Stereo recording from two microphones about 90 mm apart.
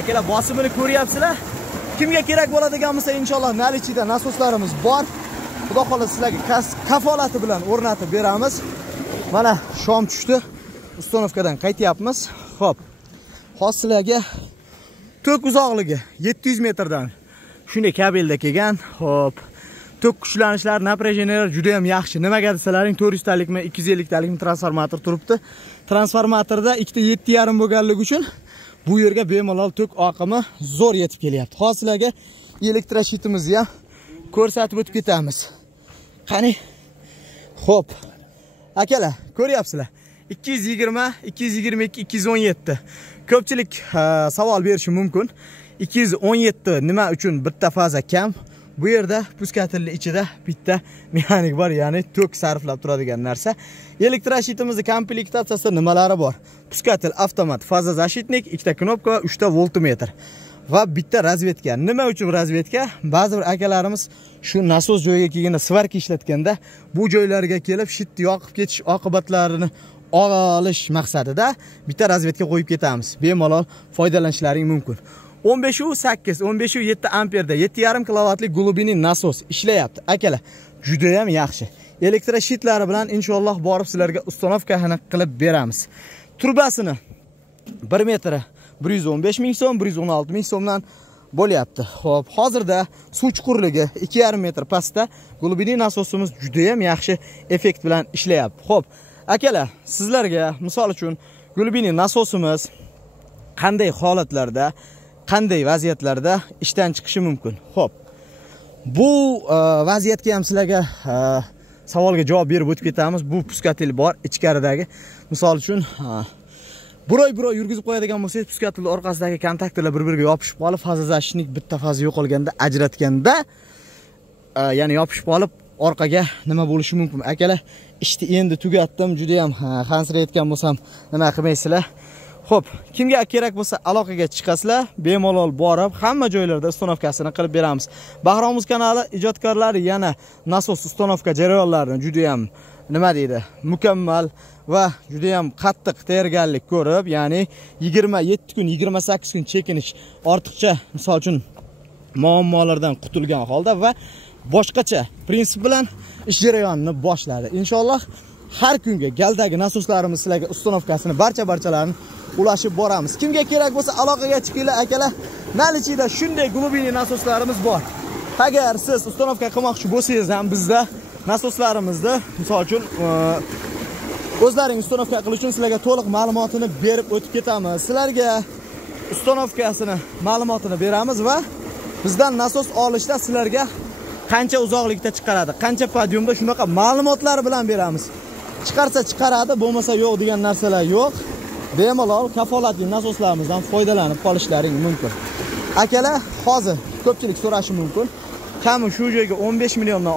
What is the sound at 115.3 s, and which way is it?
Speech, 45° right (ahead or behind).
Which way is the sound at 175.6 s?
50° right (ahead or behind).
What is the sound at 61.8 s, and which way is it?
A man's voice, 25° right (ahead or behind).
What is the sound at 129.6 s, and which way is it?
Speech, 55° right (ahead or behind).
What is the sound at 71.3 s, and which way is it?
Speech, 40° right (ahead or behind).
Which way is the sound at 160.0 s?
55° right (ahead or behind).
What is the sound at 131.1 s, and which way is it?
Speech, 35° right (ahead or behind).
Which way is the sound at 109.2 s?
85° right.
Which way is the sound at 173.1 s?
30° right (ahead or behind).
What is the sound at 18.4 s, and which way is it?
Speech, 35° right (ahead or behind).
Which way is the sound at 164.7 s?
45° right (ahead or behind).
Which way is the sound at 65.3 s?
20° right (ahead or behind).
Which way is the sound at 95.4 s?
45° right (ahead or behind).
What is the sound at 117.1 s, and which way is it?
A man's voice, 65° right (ahead or behind).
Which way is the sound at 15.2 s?
35° right (ahead or behind).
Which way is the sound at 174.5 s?
60° right (ahead or behind).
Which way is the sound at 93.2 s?
55° right (ahead or behind).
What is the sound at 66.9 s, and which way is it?
A man's voice, 35° right (ahead or behind).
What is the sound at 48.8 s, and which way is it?
Speech, 30° right (ahead or behind).